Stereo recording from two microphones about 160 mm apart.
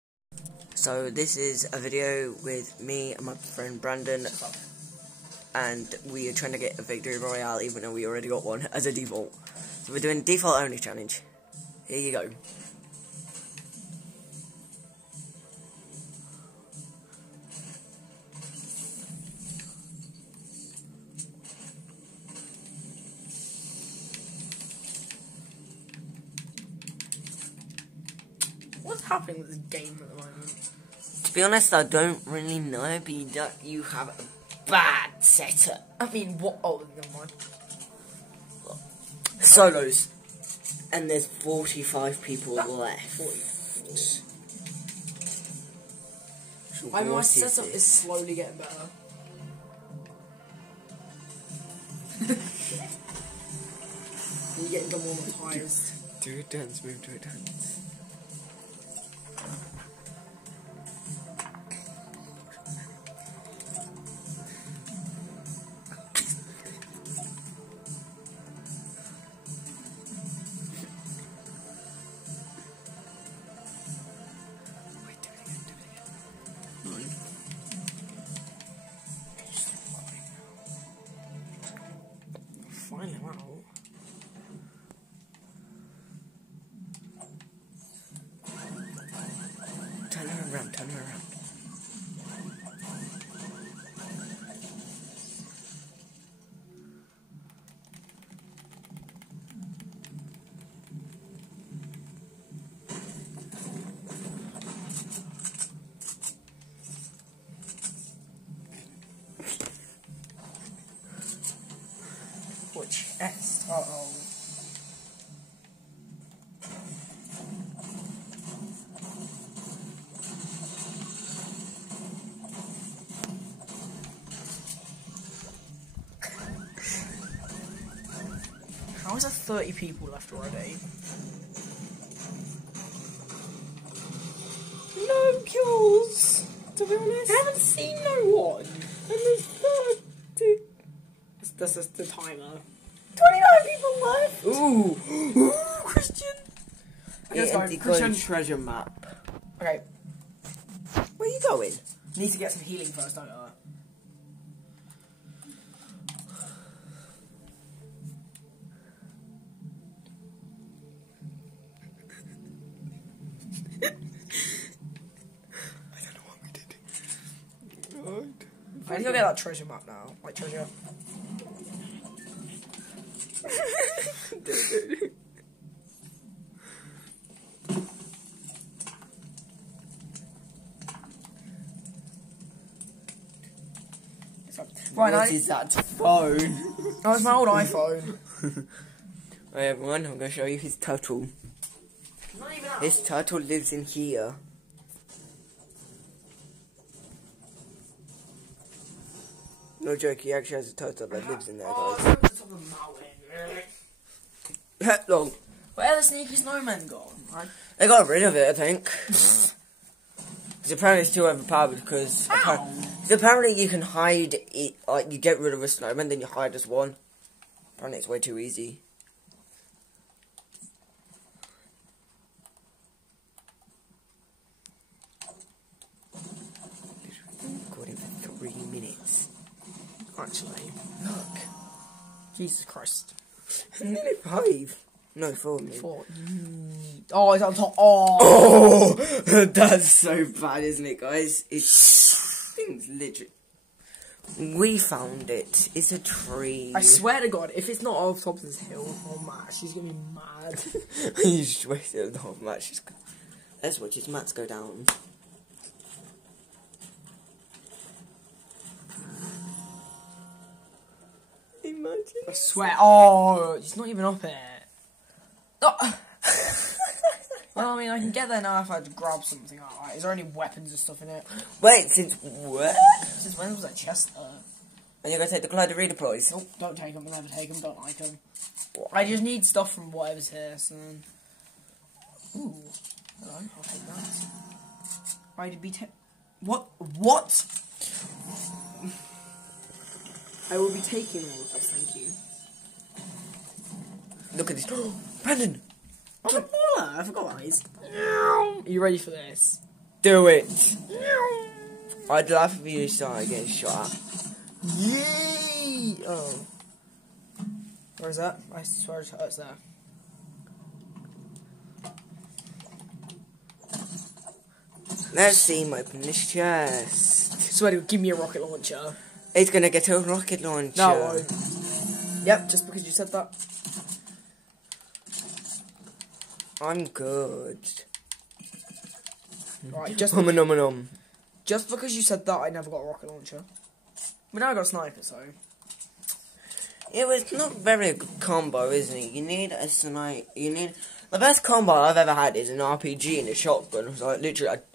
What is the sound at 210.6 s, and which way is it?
Speech, 5° right (ahead or behind).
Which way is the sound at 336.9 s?
10° right (ahead or behind).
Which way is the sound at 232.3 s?
10° right (ahead or behind).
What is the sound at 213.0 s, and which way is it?
Speech, 10° left (ahead or behind).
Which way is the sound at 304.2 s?
20° left (ahead or behind).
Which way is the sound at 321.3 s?
15° right (ahead or behind).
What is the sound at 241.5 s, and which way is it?
Speech, 10° right (ahead or behind).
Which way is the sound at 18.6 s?
65° left (ahead or behind).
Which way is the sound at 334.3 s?
10° right (ahead or behind).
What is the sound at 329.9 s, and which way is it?
A woman's voice, 5° left (ahead or behind).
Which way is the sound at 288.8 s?
Centre (ahead or behind).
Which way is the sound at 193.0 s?
5° right (ahead or behind).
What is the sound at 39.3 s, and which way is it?
Speech, 15° left (ahead or behind).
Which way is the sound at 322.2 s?
10° right (ahead or behind).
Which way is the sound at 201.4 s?
10° left (ahead or behind).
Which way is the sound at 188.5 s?
Centre (ahead or behind).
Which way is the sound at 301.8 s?
5° right (ahead or behind).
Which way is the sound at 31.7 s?
10° right (ahead or behind).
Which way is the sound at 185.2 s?
25° right (ahead or behind).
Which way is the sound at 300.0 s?
10° right (ahead or behind).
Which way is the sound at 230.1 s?
Centre (ahead or behind).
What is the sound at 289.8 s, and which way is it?
Speech, 15° right (ahead or behind).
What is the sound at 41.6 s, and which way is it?
Speech, 10° left (ahead or behind).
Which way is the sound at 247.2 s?
15° left (ahead or behind).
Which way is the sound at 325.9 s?
35° right (ahead or behind).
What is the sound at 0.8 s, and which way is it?
Speech, 15° left (ahead or behind).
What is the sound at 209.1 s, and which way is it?
Dog, 20° right (ahead or behind).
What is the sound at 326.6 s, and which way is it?
Speech, centre (ahead or behind).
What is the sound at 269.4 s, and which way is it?
Speech, 5° left (ahead or behind).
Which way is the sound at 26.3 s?
55° right (ahead or behind).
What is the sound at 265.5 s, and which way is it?
Hiccup, 25° left (ahead or behind).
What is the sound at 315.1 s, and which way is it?
Speech, centre (ahead or behind).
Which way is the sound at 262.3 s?
10° left (ahead or behind).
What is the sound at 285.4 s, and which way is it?
Speech, 5° right (ahead or behind).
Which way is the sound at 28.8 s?
5° right (ahead or behind).